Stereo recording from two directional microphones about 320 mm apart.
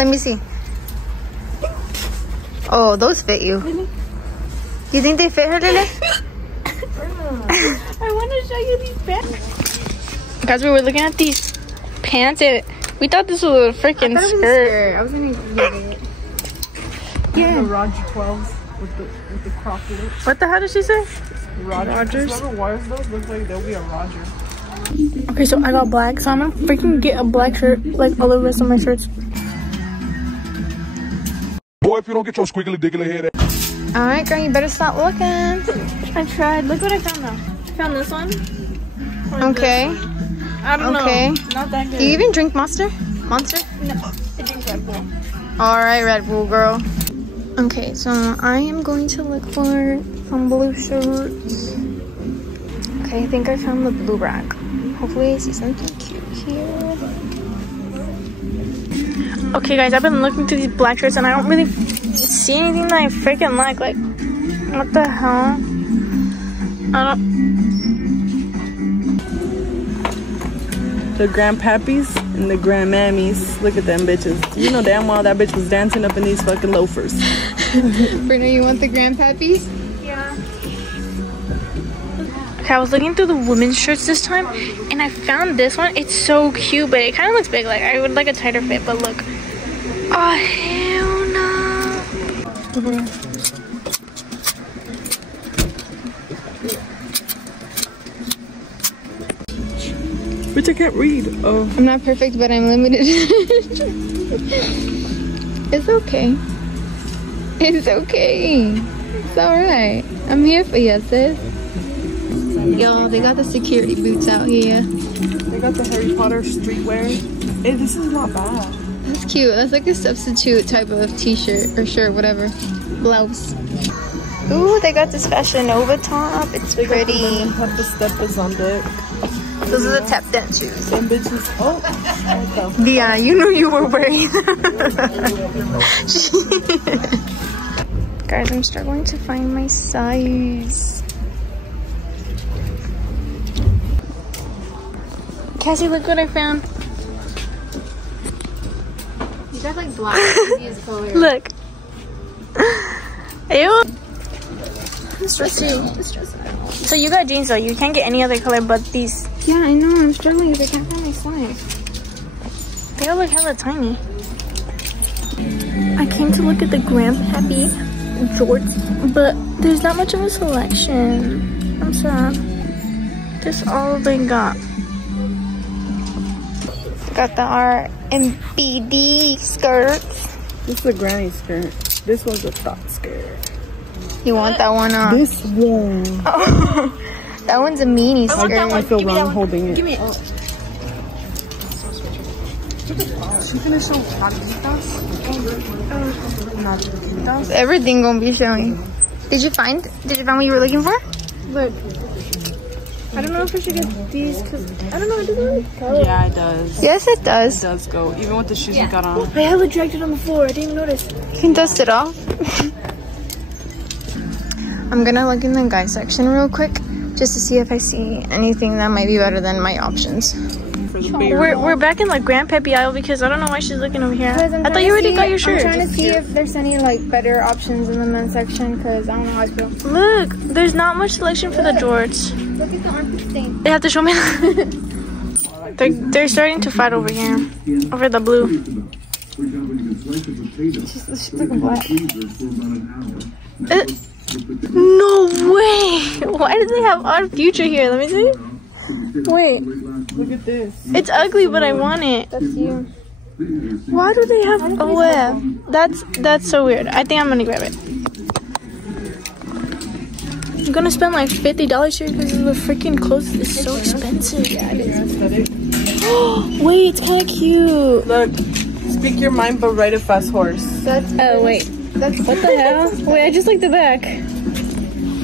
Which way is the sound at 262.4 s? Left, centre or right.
Centre.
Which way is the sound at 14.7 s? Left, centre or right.
Right.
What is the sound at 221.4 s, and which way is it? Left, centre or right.
Speech, centre.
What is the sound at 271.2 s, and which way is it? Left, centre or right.
Speech, right.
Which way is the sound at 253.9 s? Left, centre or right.
Centre.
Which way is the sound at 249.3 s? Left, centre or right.
Centre.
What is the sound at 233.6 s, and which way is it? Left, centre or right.
A child's voice, centre.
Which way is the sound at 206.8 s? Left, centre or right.
Centre.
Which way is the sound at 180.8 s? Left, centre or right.
Centre.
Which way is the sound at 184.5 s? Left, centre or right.
Centre.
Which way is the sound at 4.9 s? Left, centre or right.
Centre.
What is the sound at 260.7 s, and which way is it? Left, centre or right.
Speech, centre.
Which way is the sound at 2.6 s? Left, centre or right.
Centre.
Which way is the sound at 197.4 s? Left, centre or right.
Centre.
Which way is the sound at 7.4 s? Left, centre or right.
Centre.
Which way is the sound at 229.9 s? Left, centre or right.
Centre.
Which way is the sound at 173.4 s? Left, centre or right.
Centre.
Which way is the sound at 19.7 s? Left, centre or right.
Centre.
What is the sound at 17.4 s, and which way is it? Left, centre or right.
Speech, right.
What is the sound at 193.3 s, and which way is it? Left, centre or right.
Speech, centre.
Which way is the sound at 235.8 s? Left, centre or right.
Centre.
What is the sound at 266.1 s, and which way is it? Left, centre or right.
Speech, centre.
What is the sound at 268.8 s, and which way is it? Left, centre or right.
Speech, centre.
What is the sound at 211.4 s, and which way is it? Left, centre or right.
Speech, centre.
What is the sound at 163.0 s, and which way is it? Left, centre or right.
A woman's voice, centre.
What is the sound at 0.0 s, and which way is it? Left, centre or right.
Speech, centre.